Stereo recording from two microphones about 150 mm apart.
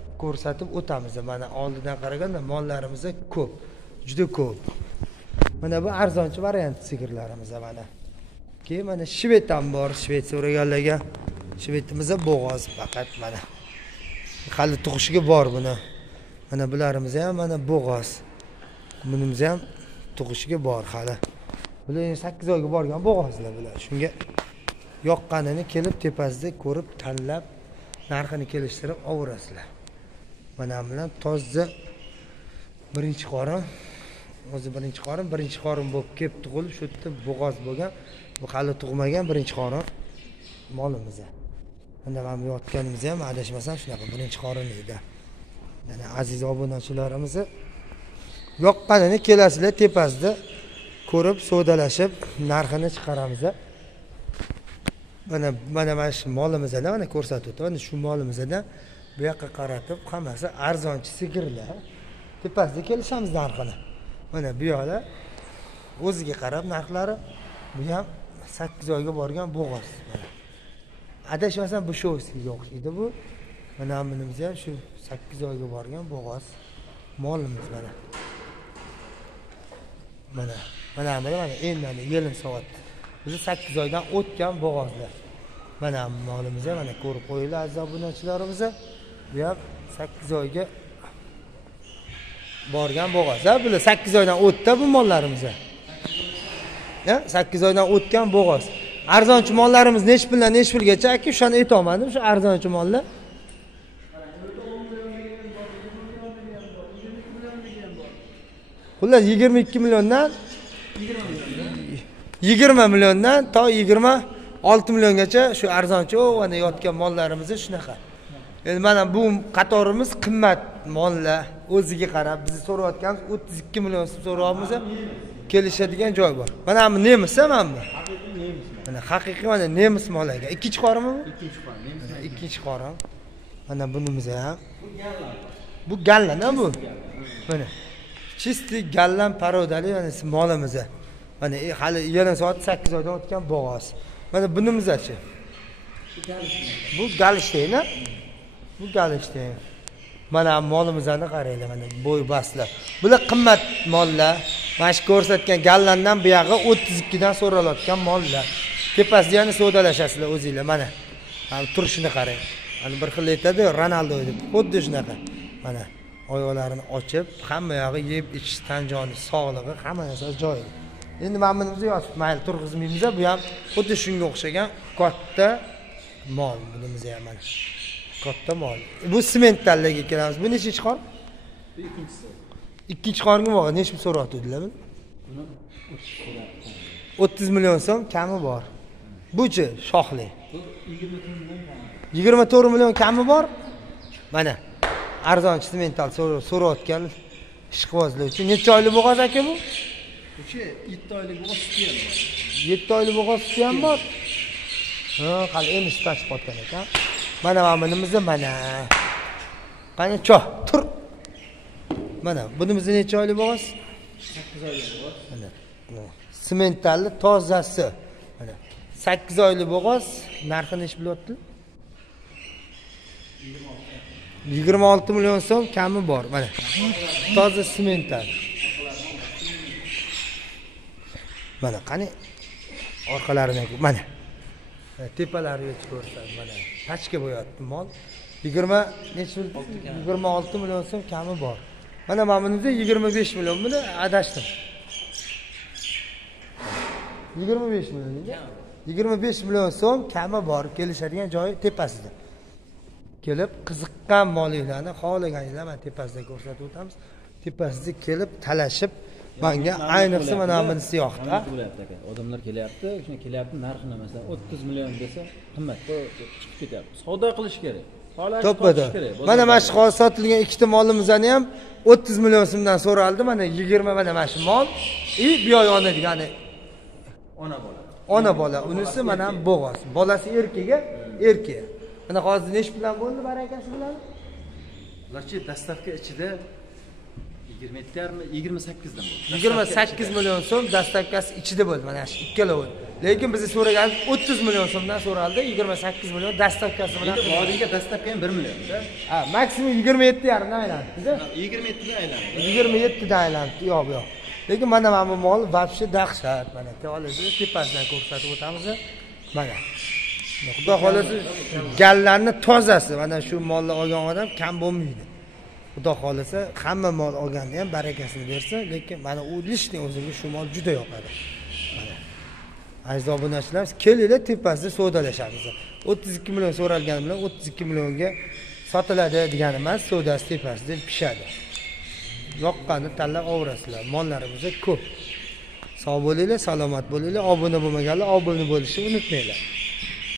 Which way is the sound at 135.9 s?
5° right (ahead or behind).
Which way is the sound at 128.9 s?
10° left (ahead or behind).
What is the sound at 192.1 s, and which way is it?
A man's voice, 15° left (ahead or behind).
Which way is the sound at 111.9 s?
10° left (ahead or behind).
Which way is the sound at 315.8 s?
10° left (ahead or behind).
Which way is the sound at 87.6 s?
5° left (ahead or behind).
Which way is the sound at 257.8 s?
20° left (ahead or behind).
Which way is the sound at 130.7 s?
5° right (ahead or behind).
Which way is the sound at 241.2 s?
10° left (ahead or behind).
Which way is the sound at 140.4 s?
15° left (ahead or behind).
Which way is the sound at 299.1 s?
5° left (ahead or behind).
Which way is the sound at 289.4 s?
Centre (ahead or behind).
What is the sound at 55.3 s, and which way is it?
A man's voice, 15° left (ahead or behind).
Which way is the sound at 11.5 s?
10° right (ahead or behind).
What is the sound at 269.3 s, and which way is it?
A man's voice, 20° left (ahead or behind).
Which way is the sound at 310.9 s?
10° left (ahead or behind).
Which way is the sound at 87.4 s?
20° left (ahead or behind).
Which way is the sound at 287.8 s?
30° left (ahead or behind).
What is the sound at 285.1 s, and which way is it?
A man's voice, 15° left (ahead or behind).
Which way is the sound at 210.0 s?
10° left (ahead or behind).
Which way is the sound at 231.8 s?
25° left (ahead or behind).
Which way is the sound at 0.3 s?
20° left (ahead or behind).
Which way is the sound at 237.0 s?
Centre (ahead or behind).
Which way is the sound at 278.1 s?
5° left (ahead or behind).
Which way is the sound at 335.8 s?
15° left (ahead or behind).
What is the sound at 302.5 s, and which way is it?
A man's voice, 20° left (ahead or behind).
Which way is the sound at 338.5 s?
5° left (ahead or behind).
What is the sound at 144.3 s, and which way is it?
A man's voice, 10° left (ahead or behind).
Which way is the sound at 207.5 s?
15° left (ahead or behind).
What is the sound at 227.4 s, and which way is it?
A man's voice, centre (ahead or behind).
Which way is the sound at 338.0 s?
5° right (ahead or behind).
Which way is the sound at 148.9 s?
10° left (ahead or behind).